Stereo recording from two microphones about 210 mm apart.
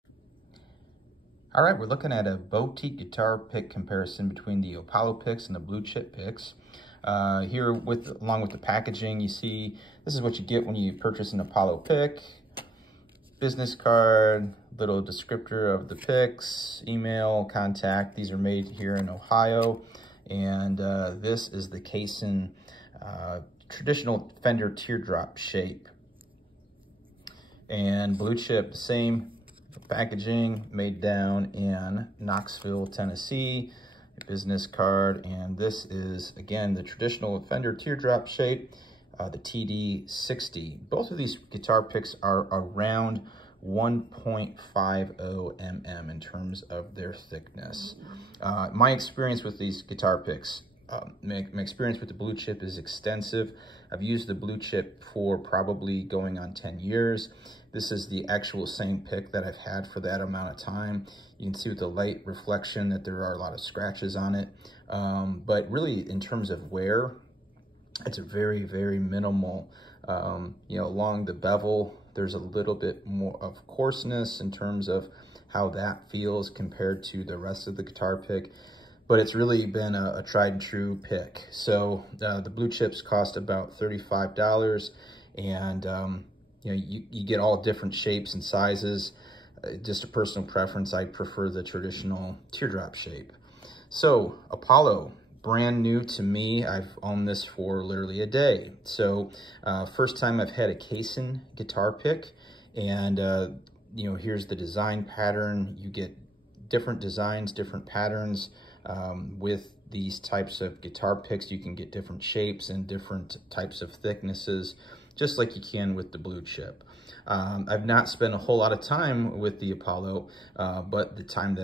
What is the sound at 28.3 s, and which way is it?
Speech, 20° left (ahead or behind).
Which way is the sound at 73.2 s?
20° right (ahead or behind).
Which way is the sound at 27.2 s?
20° left (ahead or behind).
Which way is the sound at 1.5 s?
20° left (ahead or behind).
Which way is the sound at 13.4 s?
20° left (ahead or behind).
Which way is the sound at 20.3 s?
20° left (ahead or behind).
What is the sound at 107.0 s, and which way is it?
Speech, 20° left (ahead or behind).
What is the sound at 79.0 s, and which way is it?
Speech, 20° left (ahead or behind).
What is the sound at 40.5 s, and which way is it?
Speech, 20° left (ahead or behind).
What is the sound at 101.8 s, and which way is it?
Speech, 20° left (ahead or behind).